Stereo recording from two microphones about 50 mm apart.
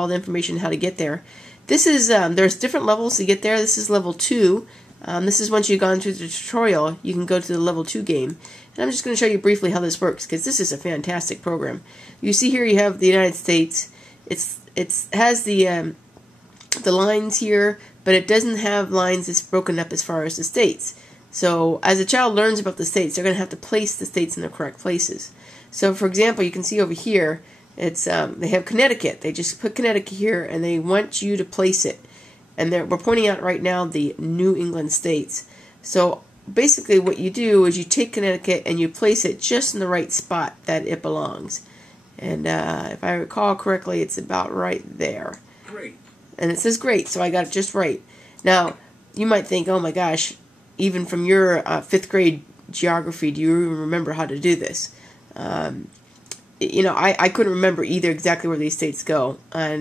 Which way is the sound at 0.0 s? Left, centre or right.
Centre.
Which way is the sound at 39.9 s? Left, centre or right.
Centre.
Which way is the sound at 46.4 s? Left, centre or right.
Centre.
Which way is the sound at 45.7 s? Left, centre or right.
Centre.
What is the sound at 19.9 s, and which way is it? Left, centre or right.
Speech, centre.